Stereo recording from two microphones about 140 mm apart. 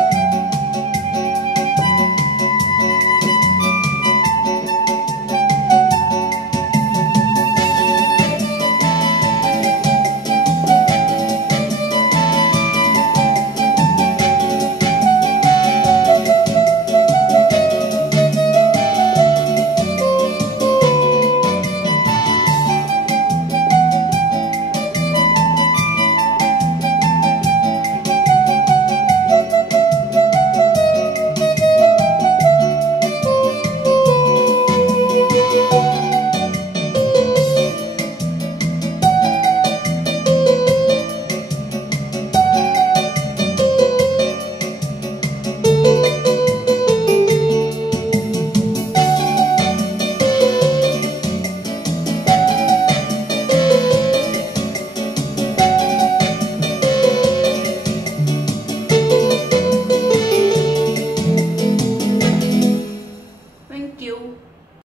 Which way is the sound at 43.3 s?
30° left (ahead or behind).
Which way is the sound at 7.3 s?
30° left (ahead or behind).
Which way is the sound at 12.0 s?
30° left (ahead or behind).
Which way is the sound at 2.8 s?
30° left (ahead or behind).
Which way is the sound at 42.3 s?
30° left (ahead or behind).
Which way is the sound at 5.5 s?
30° left (ahead or behind).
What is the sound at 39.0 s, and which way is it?
Music, 30° left (ahead or behind).